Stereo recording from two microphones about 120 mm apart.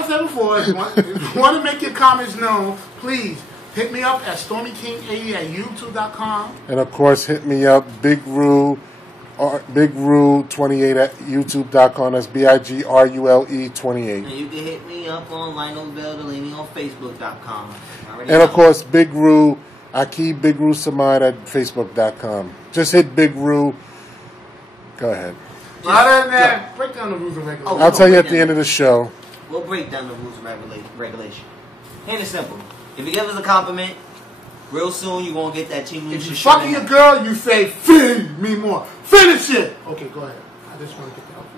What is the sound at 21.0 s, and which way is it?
Speech, 20° left (ahead or behind).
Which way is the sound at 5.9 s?
Centre (ahead or behind).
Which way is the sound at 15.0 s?
5° right (ahead or behind).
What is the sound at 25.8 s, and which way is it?
Speech, centre (ahead or behind).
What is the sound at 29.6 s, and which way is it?
A man's voice, 5° right (ahead or behind).